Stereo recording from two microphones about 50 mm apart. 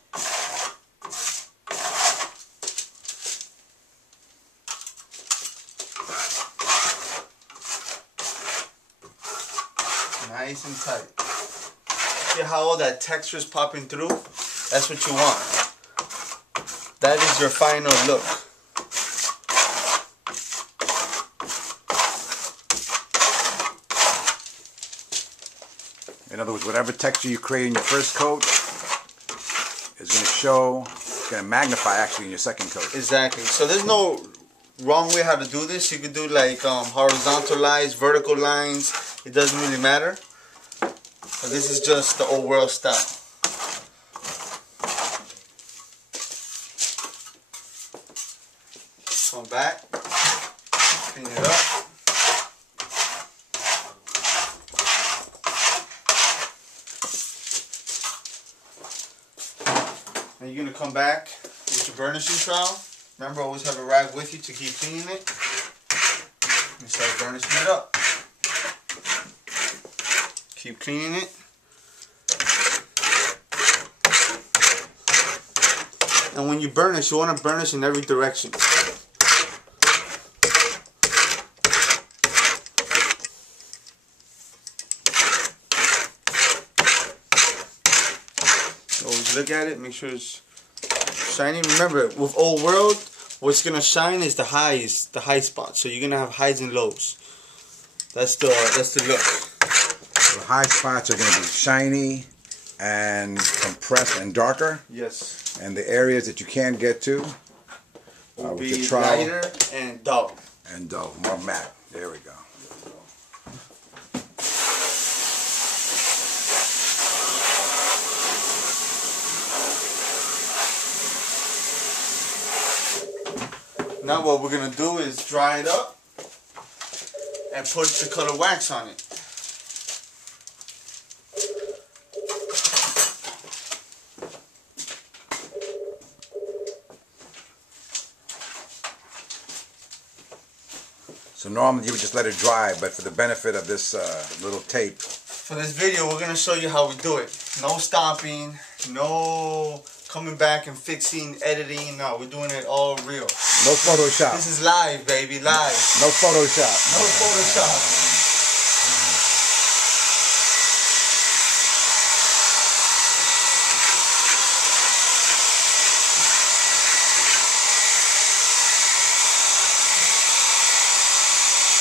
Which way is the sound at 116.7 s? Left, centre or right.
Centre.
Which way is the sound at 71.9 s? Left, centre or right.
Centre.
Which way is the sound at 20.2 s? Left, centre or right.
Centre.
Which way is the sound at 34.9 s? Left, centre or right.
Centre.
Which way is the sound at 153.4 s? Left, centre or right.
Centre.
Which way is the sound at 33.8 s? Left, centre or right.
Centre.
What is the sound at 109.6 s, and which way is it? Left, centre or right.
Speech, centre.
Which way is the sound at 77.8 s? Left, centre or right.
Centre.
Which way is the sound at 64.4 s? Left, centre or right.
Centre.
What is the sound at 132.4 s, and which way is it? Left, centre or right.
Dishes, centre.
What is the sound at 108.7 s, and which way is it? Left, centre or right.
Speech, centre.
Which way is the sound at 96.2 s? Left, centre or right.
Right.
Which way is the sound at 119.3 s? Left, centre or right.
Centre.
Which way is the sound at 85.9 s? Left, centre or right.
Centre.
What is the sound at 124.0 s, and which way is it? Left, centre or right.
Speech, left.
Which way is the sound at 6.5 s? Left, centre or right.
Centre.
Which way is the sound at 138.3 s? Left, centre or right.
Centre.